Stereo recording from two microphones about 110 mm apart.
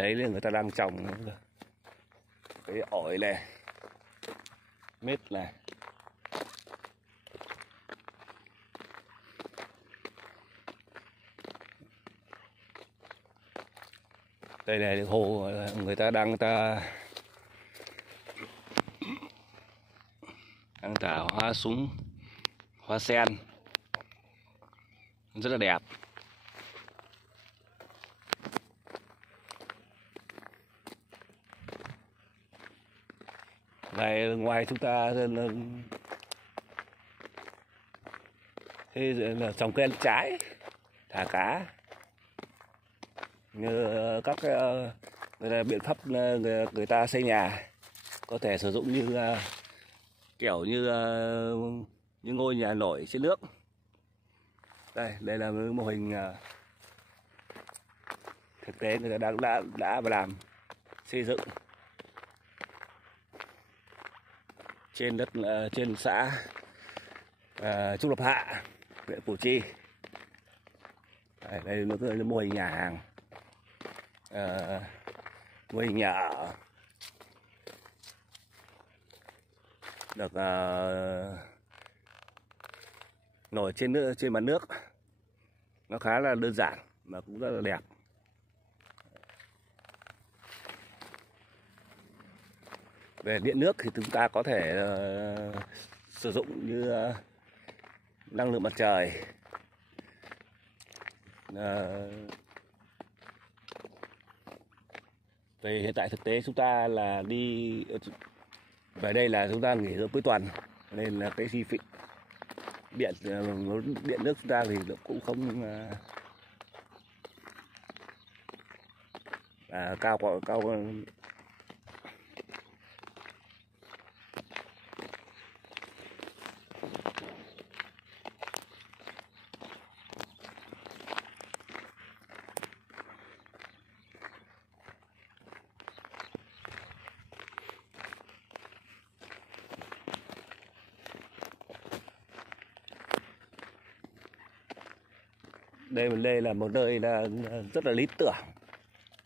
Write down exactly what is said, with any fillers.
Đấy là người ta đang trồng cái ổi này, mít này. Đây này hồ người ta đang ta đang thả hoa súng, hoa sen rất là đẹp. Này ngoài chúng ta thế là trồng cây ăn trái, thả cá, như các cái người biện pháp người, người ta xây nhà có thể sử dụng như kiểu như như ngôi nhà nổi trên nước. Đây đây là mô hình thực tế người ta đang đã đã và làm xây dựng trên đất trên xã uh, Trung Lập Hạ, huyện Củ Chi. Đây, đây là mô hình nhà hàng, uh, mô hình nhà ở được uh, nổi trên nước, trên mặt nước. Nó khá là đơn giản mà cũng rất là đẹp. Về điện nước thì chúng ta có thể uh, sử dụng như uh, năng lượng mặt trời, uh, về hiện tại thực tế chúng ta là đi về đây là chúng ta nghỉ giữa cuối tuần nên là cái chi phí điện uh, điện nước chúng ta thì cũng không uh, à, cao cao đây đây là một nơi là rất là lý tưởng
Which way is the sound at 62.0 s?
5° right (ahead or behind).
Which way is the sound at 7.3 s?
20° right (ahead or behind).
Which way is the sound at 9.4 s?
Centre (ahead or behind).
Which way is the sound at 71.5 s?
25° right (ahead or behind).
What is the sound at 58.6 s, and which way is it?
Speech, 15° right (ahead or behind).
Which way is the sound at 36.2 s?
10° right (ahead or behind).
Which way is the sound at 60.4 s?
5° right (ahead or behind).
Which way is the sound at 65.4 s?
55° right (ahead or behind).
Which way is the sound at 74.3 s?
35° right (ahead or behind).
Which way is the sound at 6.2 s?
Centre (ahead or behind).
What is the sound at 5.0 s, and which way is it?
Speech, 35° right (ahead or behind).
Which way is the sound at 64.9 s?
35° right (ahead or behind).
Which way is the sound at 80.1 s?
25° right (ahead or behind).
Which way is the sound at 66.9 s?
5° right (ahead or behind).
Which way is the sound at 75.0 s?
15° right (ahead or behind).